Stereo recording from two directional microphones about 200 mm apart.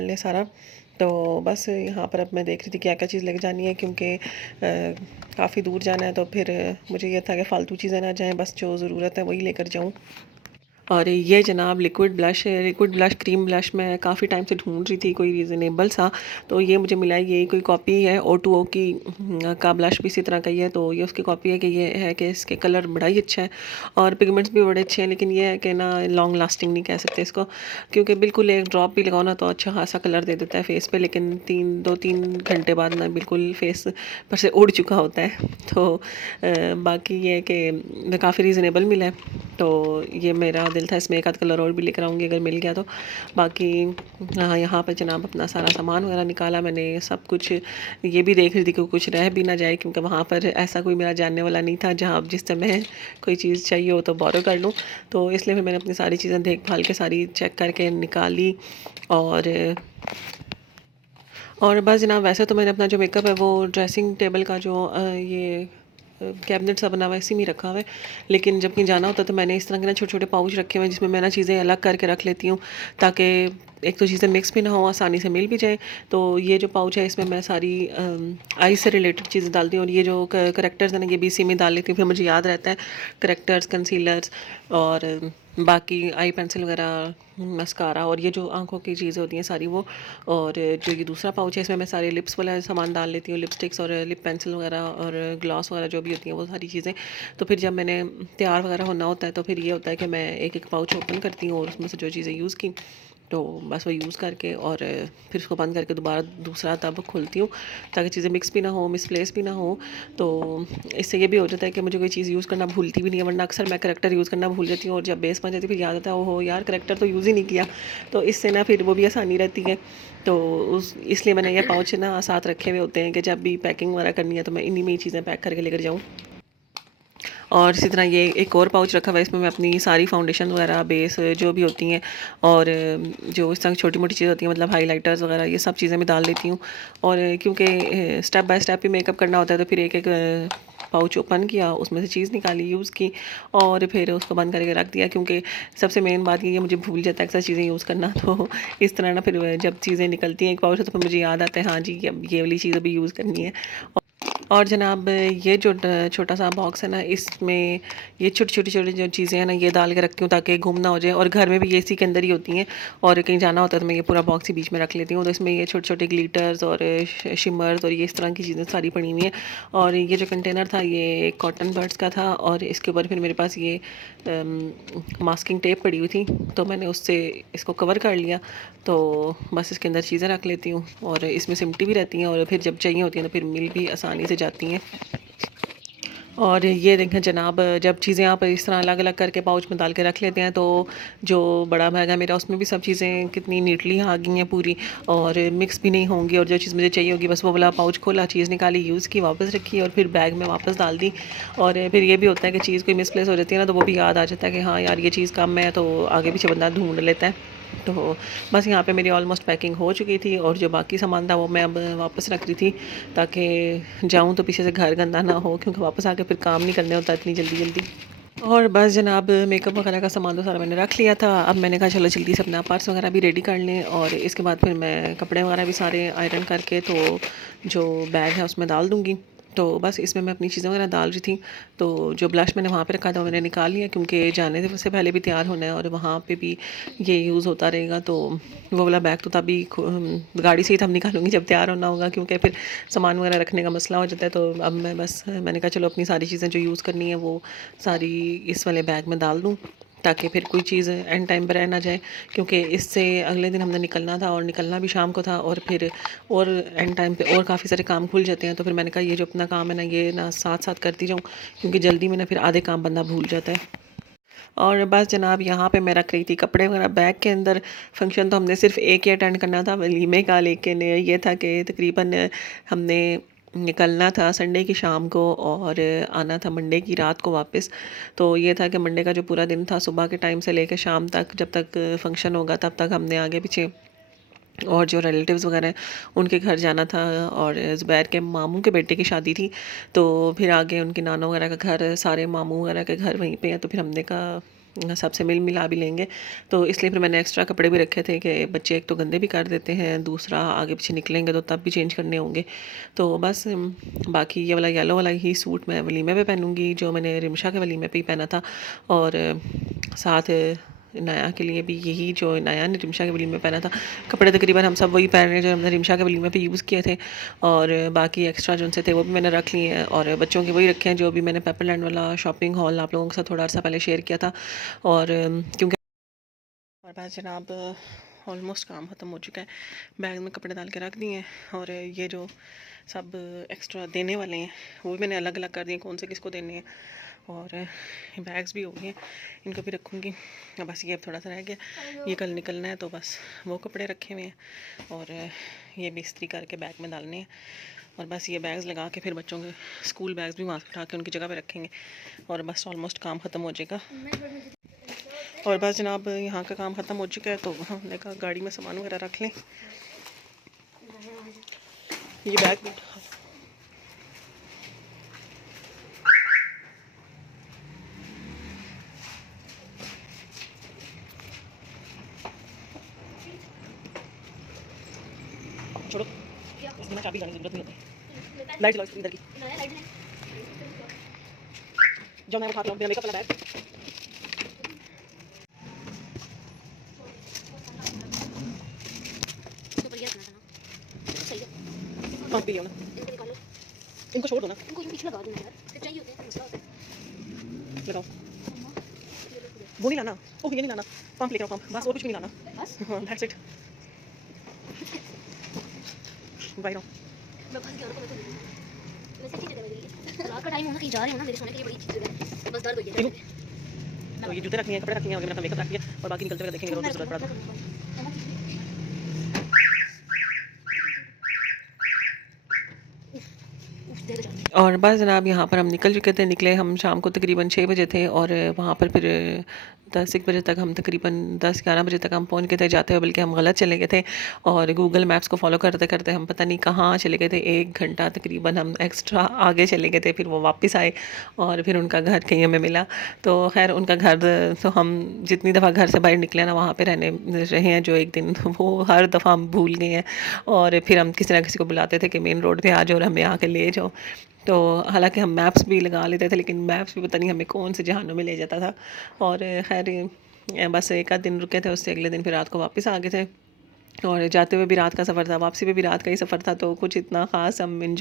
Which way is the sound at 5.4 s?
45° right (ahead or behind).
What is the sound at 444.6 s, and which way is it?
Speech, 50° right (ahead or behind).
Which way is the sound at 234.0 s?
45° right (ahead or behind).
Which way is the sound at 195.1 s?
40° right (ahead or behind).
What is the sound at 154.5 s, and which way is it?
Speech, 45° right (ahead or behind).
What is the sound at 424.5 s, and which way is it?
Speech, 50° right (ahead or behind).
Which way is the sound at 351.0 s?
Centre (ahead or behind).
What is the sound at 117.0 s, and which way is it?
Speech, 40° right (ahead or behind).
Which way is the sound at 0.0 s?
45° right (ahead or behind).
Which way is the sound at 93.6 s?
40° right (ahead or behind).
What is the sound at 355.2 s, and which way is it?
Speech, centre (ahead or behind).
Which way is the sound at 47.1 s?
40° right (ahead or behind).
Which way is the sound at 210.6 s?
40° right (ahead or behind).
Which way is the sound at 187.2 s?
50° right (ahead or behind).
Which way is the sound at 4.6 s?
45° right (ahead or behind).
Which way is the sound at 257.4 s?
45° right (ahead or behind).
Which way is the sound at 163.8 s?
50° right (ahead or behind).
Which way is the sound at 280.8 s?
45° right (ahead or behind).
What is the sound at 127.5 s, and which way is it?
Speech, 40° right (ahead or behind).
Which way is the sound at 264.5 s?
40° right (ahead or behind).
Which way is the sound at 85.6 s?
45° right (ahead or behind).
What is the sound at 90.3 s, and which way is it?
Speech, 35° right (ahead or behind).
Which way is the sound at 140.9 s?
45° right (ahead or behind).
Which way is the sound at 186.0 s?
40° right (ahead or behind).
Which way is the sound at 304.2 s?
40° right (ahead or behind).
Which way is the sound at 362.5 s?
25° right (ahead or behind).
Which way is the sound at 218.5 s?
40° right (ahead or behind).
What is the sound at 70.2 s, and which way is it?
Speech, 40° right (ahead or behind).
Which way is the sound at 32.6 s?
45° right (ahead or behind).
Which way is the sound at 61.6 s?
45° right (ahead or behind).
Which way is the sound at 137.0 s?
40° right (ahead or behind).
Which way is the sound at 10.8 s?
40° right (ahead or behind).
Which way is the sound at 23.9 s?
45° right (ahead or behind).